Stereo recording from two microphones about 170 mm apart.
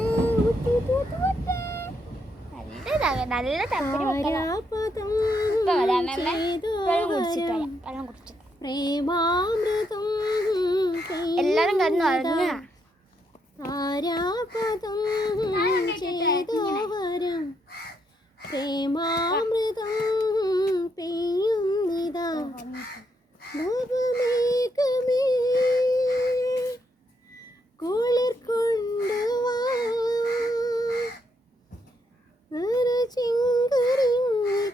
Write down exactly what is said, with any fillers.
നല്ല തപ്പി വെള്ളം കുടിച്ചു പ്രേമാമൃതം എല്ലാരും കന്നു അറിഞ്ഞ താരാപദം ചെയ്തോവരം പ്രേമാമൃതം പെയ്യുന്നിതാ നവമേഘമേ കുളിർ കൊണ്ടുവാ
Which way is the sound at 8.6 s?
25° left (ahead or behind).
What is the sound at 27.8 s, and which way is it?
Child singing, 25° left (ahead or behind).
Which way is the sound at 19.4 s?
25° left (ahead or behind).